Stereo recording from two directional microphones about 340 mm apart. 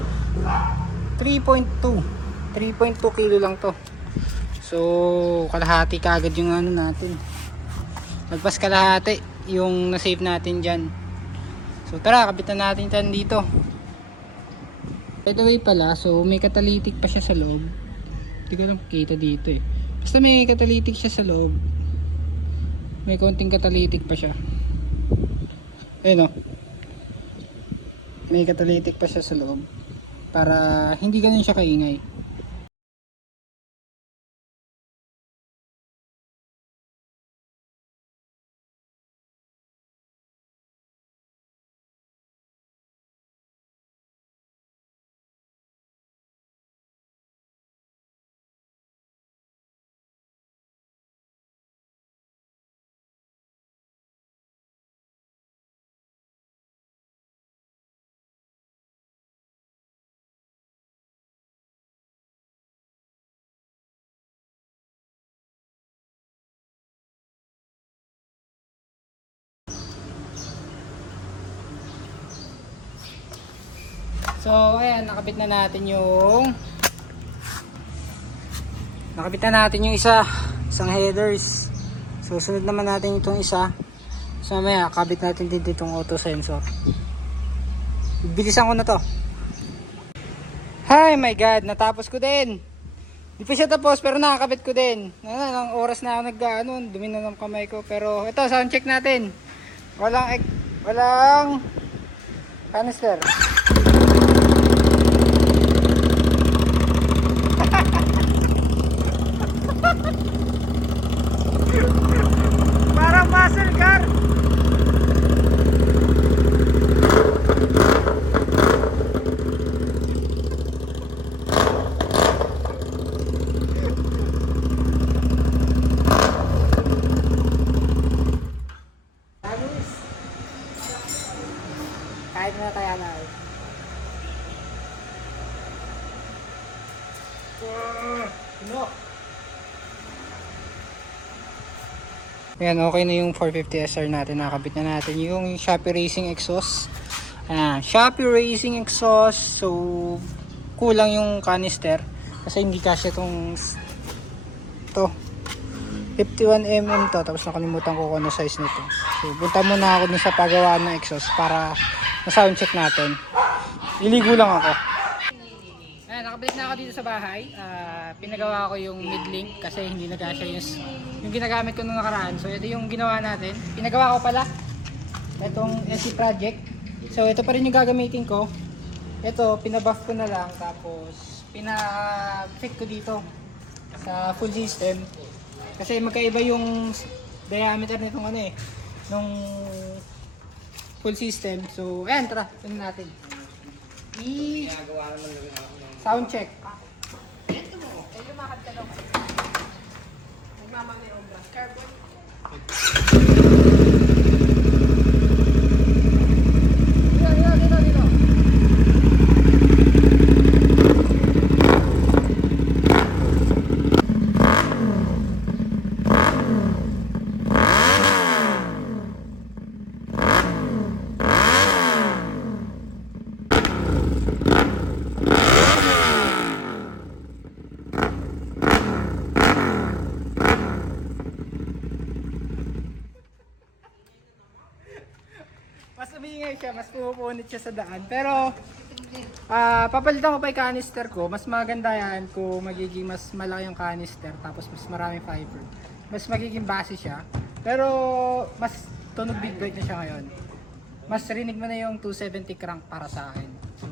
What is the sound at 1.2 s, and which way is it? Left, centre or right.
Speech, centre.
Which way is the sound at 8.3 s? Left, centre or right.
Centre.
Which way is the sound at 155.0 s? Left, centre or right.
Centre.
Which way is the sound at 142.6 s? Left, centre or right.
Centre.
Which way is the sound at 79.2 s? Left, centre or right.
Centre.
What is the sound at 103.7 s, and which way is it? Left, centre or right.
Vehicle, centre.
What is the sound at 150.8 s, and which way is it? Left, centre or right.
Speech, centre.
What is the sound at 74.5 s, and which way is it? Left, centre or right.
Speech, centre.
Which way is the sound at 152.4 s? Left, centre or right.
Centre.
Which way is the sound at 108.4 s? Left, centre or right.
Left.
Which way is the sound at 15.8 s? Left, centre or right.
Centre.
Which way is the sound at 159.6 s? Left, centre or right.
Centre.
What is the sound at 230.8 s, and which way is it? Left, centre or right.
Vehicle, centre.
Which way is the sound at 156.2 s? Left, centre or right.
Centre.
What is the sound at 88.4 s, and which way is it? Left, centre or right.
Speech, centre.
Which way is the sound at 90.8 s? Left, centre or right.
Centre.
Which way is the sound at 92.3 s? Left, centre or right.
Centre.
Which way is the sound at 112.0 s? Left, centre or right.
Centre.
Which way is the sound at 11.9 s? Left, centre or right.
Centre.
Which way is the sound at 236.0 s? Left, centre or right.
Centre.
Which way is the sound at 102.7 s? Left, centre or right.
Centre.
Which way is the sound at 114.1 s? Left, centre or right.
Centre.